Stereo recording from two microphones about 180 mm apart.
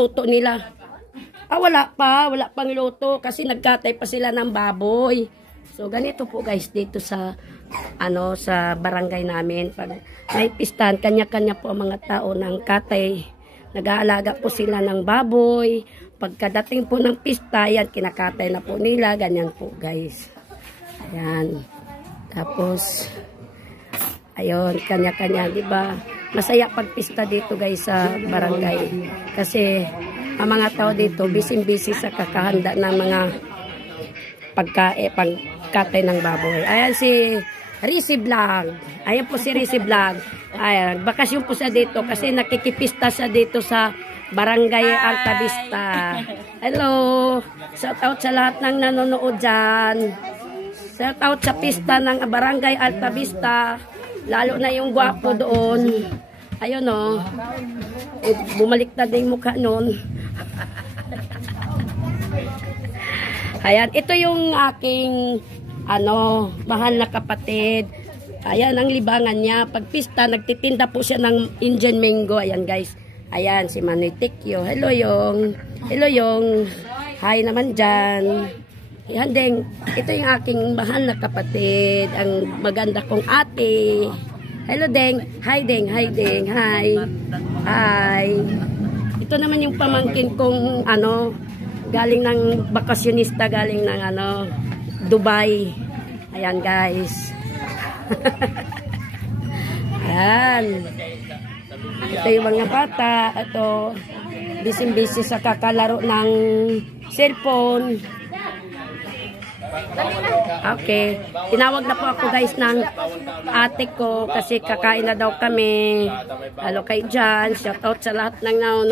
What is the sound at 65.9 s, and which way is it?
A woman's voice, 15° left (ahead or behind).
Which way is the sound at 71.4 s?
35° left (ahead or behind).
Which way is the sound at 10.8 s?
5° right (ahead or behind).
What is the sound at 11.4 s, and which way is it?
A woman's voice, 10° left (ahead or behind).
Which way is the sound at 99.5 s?
20° left (ahead or behind).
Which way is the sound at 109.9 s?
15° left (ahead or behind).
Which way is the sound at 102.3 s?
15° left (ahead or behind).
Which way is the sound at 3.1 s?
20° left (ahead or behind).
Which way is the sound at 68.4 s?
45° left (ahead or behind).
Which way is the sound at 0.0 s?
30° left (ahead or behind).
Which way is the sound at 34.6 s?
5° left (ahead or behind).